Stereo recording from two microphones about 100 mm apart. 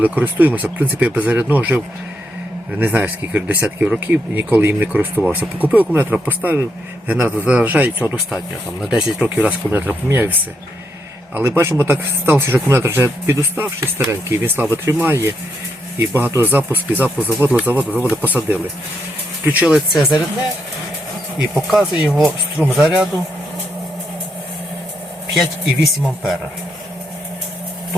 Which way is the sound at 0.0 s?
15° right (ahead or behind).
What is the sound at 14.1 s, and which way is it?
Speech, 25° right (ahead or behind).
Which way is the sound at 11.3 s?
25° right (ahead or behind).